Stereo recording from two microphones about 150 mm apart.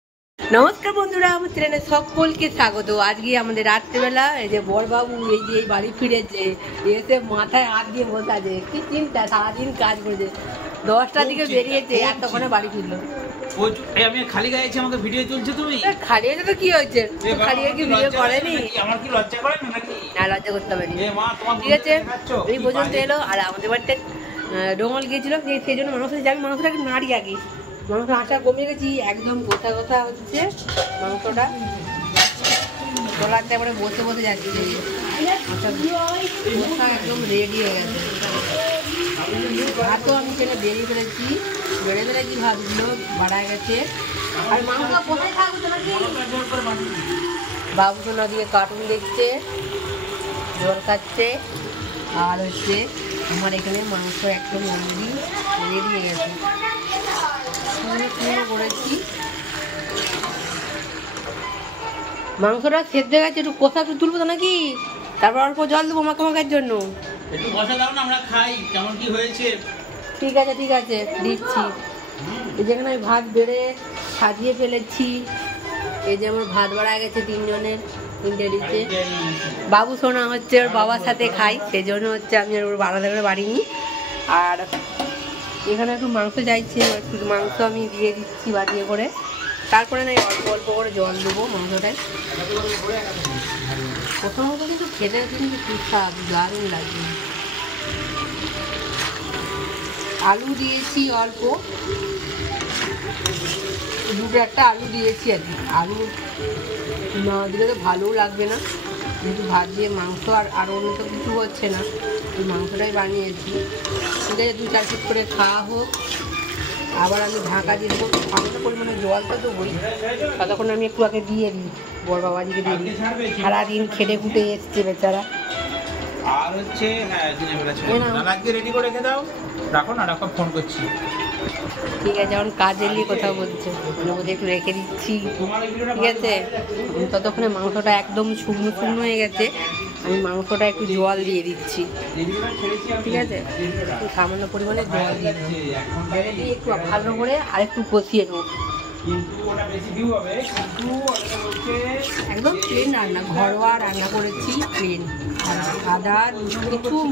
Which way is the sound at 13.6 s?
25° left (ahead or behind).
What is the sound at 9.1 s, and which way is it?
A man's voice, 30° right (ahead or behind).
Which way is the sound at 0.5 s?
Centre (ahead or behind).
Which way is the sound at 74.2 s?
50° right (ahead or behind).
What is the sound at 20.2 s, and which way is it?
A woman's voice, centre (ahead or behind).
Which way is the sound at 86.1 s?
5° left (ahead or behind).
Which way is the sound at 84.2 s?
5° right (ahead or behind).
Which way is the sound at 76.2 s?
55° right (ahead or behind).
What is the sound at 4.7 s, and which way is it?
A man's voice, 40° right (ahead or behind).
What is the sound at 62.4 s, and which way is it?
Speech, 5° left (ahead or behind).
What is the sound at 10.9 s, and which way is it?
A woman's voice, 15° right (ahead or behind).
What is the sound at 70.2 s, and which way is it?
A woman's voice, 15° right (ahead or behind).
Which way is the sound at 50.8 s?
15° right (ahead or behind).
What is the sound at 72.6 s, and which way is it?
Speech, 30° right (ahead or behind).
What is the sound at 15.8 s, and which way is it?
A woman's voice, 10° right (ahead or behind).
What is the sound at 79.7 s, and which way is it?
A man's voice, 5° right (ahead or behind).